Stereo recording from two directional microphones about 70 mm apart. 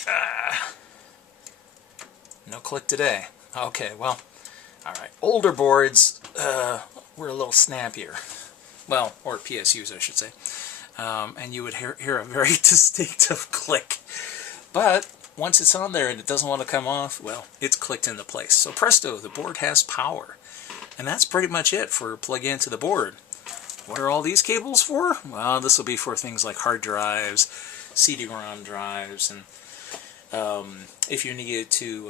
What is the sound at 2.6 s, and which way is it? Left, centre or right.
Speech, left.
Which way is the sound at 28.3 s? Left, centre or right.
Left.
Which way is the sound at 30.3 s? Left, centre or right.
Left.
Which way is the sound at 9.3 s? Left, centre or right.
Left.